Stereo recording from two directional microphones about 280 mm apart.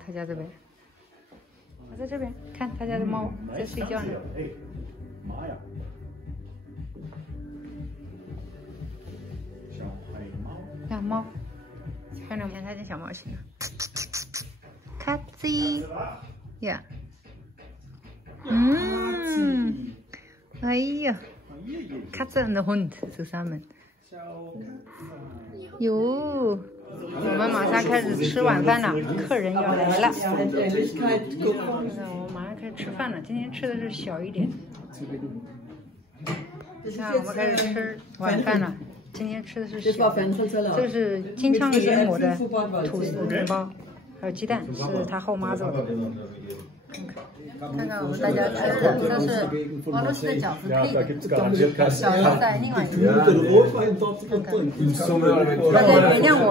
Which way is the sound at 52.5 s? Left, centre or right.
Centre.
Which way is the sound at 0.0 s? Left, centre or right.
Centre.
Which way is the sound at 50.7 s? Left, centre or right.
Right.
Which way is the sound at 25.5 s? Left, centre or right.
Centre.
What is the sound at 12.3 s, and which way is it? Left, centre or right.
Music, centre.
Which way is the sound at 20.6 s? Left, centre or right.
Centre.